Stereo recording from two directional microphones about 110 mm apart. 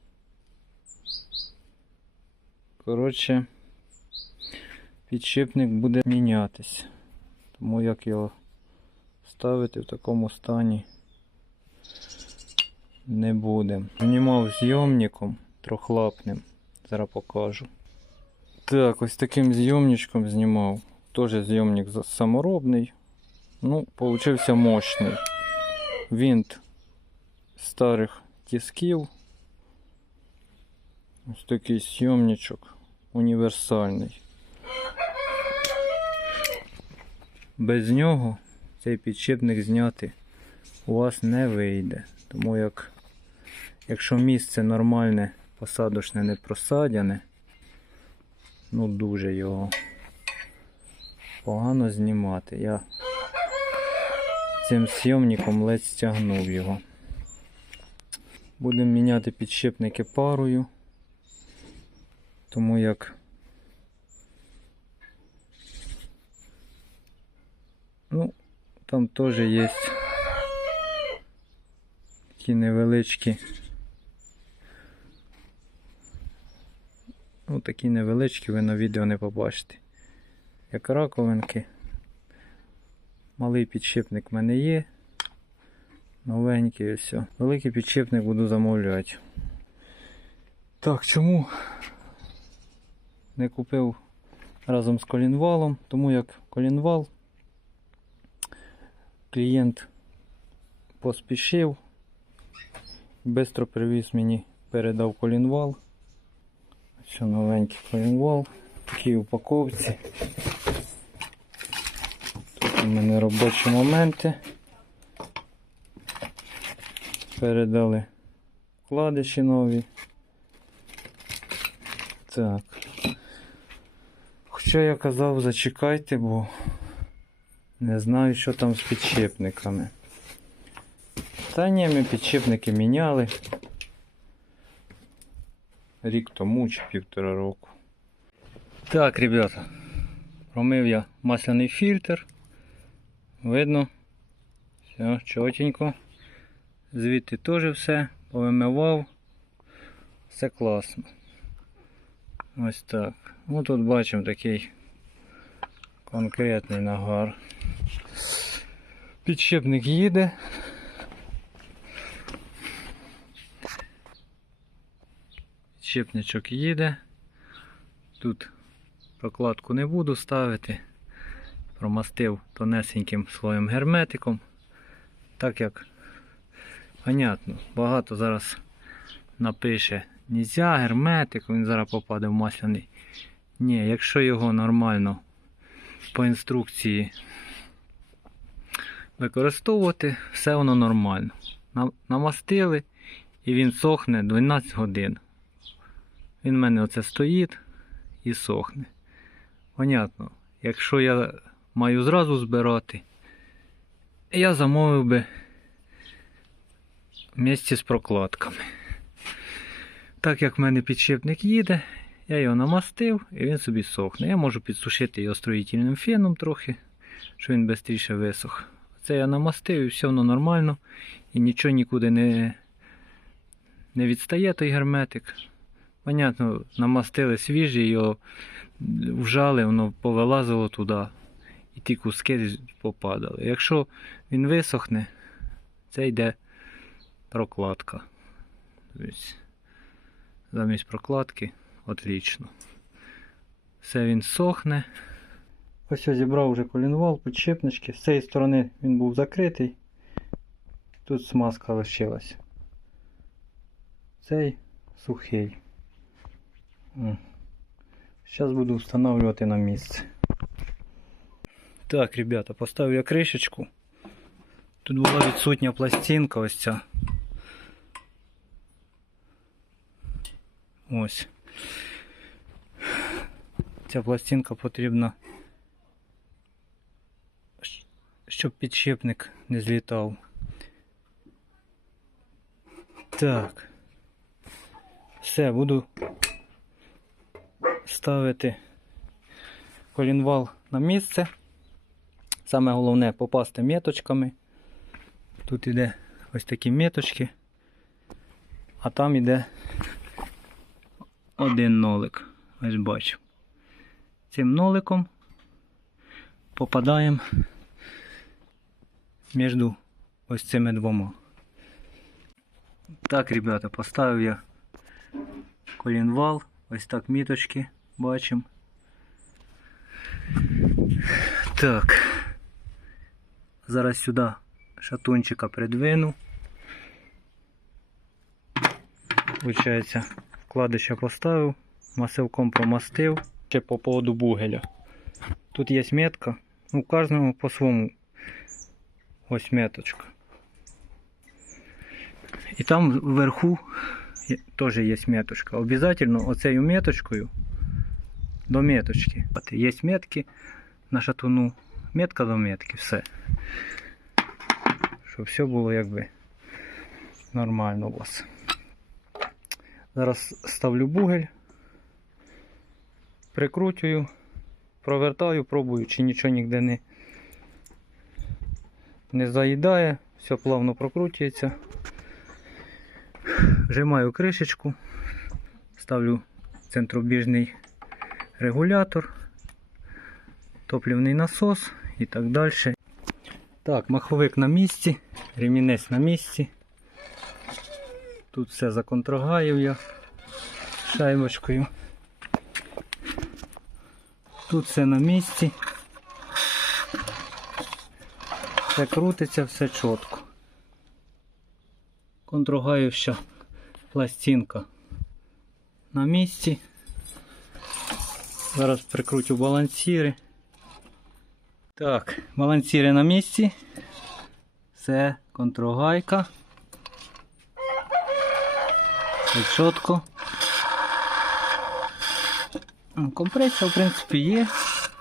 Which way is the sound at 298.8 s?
25° right (ahead or behind).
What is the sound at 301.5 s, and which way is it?
Speech, 15° right (ahead or behind).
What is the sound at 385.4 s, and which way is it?
Speech, 10° right (ahead or behind).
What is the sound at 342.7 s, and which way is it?
Speech, 50° right (ahead or behind).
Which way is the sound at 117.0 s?
40° right (ahead or behind).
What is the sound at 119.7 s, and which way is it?
Speech, 35° right (ahead or behind).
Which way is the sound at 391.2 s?
10° right (ahead or behind).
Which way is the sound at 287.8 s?
20° right (ahead or behind).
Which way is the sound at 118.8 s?
15° right (ahead or behind).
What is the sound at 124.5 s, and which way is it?
Speech, 30° right (ahead or behind).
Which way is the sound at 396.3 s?
25° right (ahead or behind).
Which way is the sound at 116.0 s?
50° right (ahead or behind).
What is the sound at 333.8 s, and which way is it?
Speech, 70° right (ahead or behind).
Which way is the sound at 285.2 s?
15° right (ahead or behind).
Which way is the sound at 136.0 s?
25° right (ahead or behind).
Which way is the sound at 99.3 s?
10° right (ahead or behind).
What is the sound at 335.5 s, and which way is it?
Speech, 40° right (ahead or behind).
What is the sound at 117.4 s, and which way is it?
Speech, 15° right (ahead or behind).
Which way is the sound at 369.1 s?
30° right (ahead or behind).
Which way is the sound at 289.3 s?
10° right (ahead or behind).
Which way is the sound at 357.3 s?
25° right (ahead or behind).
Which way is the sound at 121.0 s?
40° right (ahead or behind).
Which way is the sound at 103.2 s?
15° right (ahead or behind).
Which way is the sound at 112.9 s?
20° right (ahead or behind).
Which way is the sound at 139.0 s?
15° right (ahead or behind).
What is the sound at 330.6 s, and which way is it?
Speech, 25° right (ahead or behind).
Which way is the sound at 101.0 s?
15° right (ahead or behind).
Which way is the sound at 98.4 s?
10° right (ahead or behind).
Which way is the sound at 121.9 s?
25° right (ahead or behind).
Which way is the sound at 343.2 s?
30° right (ahead or behind).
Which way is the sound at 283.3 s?
25° right (ahead or behind).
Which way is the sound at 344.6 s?
30° right (ahead or behind).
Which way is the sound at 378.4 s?
20° right (ahead or behind).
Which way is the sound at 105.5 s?
10° left (ahead or behind).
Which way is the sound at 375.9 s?
10° right (ahead or behind).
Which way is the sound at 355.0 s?
35° right (ahead or behind).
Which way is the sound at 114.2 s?
20° right (ahead or behind).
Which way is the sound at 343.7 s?
55° right (ahead or behind).